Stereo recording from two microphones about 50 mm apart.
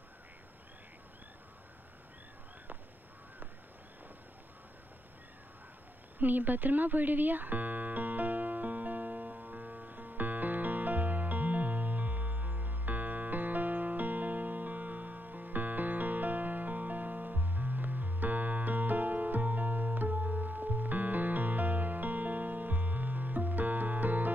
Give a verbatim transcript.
நீ பத்திரமா போயிடுவியா?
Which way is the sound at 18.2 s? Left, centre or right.
Right.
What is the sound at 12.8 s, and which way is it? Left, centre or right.
Music, right.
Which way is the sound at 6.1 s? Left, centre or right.
Right.